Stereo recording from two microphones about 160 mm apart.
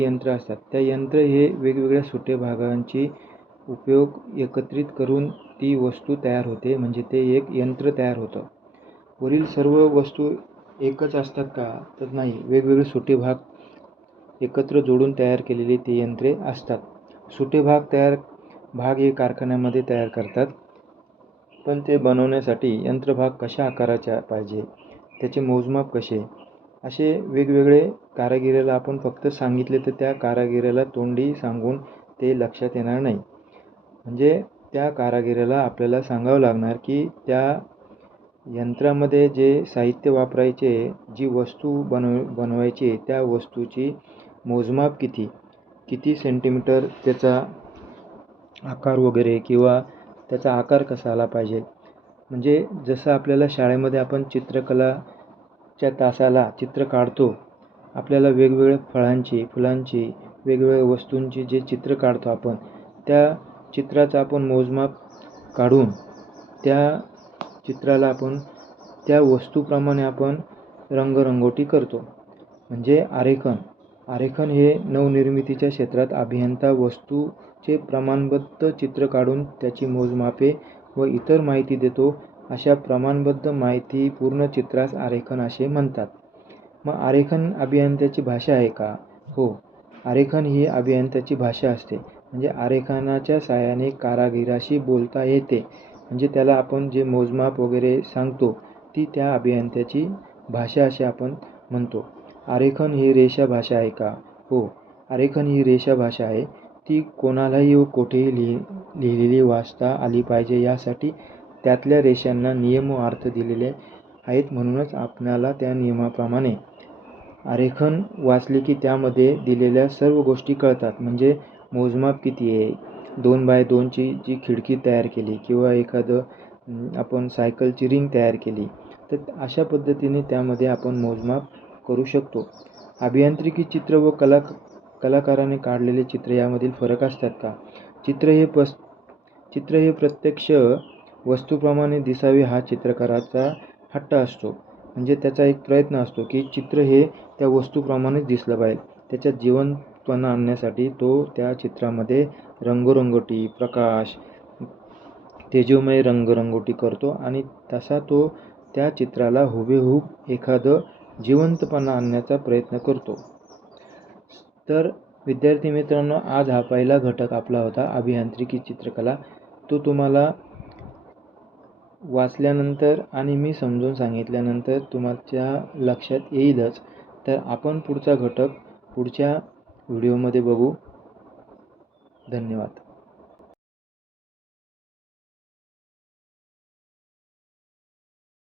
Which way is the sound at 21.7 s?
15° right (ahead or behind).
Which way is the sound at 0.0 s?
10° right (ahead or behind).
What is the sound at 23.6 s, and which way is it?
Speech, 15° right (ahead or behind).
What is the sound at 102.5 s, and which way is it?
Speech, 20° right (ahead or behind).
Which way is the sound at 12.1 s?
20° right (ahead or behind).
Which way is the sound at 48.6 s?
5° right (ahead or behind).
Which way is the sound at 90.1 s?
15° right (ahead or behind).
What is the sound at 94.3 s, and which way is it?
Speech, 15° right (ahead or behind).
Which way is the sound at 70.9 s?
15° right (ahead or behind).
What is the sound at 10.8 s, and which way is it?
Speech, 35° right (ahead or behind).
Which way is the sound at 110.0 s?
20° right (ahead or behind).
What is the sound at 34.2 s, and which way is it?
Speech, 15° right (ahead or behind).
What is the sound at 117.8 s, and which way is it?
Speech, 15° right (ahead or behind).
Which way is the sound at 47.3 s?
25° right (ahead or behind).